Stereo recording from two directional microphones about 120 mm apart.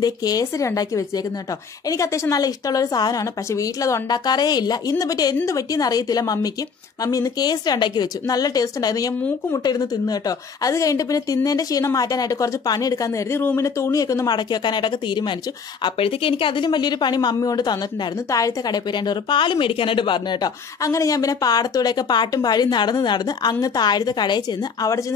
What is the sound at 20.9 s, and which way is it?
A woman's voice, 30° left (ahead or behind).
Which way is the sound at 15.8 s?
50° left (ahead or behind).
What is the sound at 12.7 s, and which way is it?
Speech, 30° left (ahead or behind).